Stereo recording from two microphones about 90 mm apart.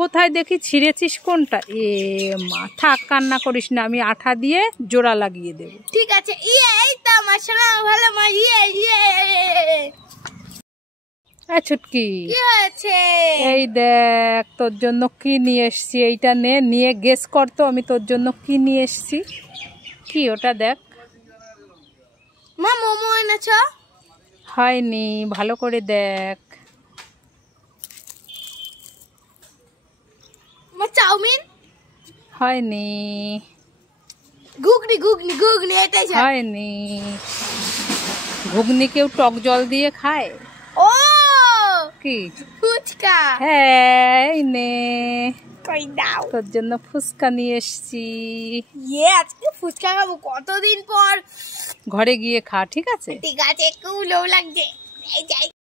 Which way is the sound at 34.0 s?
45° right (ahead or behind).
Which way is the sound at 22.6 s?
45° right (ahead or behind).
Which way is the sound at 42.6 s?
45° right (ahead or behind).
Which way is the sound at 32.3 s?
20° right (ahead or behind).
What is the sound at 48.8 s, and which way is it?
A woman's voice, 20° right (ahead or behind).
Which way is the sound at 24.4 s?
15° right (ahead or behind).